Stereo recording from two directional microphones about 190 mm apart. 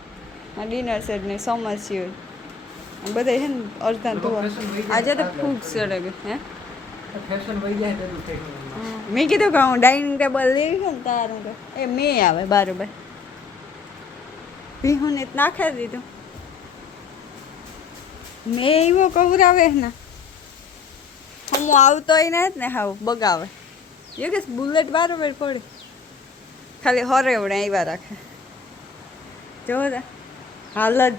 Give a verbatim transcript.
dinner set ને સમસ્યું બધા છે ને અડધા ધોવા આજે તો ખૂબ સરસ હે ફેશન વહી જાય તો મેં કીધું કે હું ડાઇનિંગ ટેબલ લઈ ગયો ને તારું એ મેં આવે બરાબર ભીહોને નાખી દીધું મેં એવો કવરાવે ને હું આવતો ને જ ને હાવ બગાવે એ કે બુલેટ બરાબર પડે ખાલી હરેવડે આવ્યા રાખે જો હાલત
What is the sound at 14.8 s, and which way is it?
A woman's voice, 15° left (ahead or behind).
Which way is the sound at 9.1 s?
Centre (ahead or behind).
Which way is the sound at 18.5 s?
30° left (ahead or behind).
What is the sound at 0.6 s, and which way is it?
Speech, centre (ahead or behind).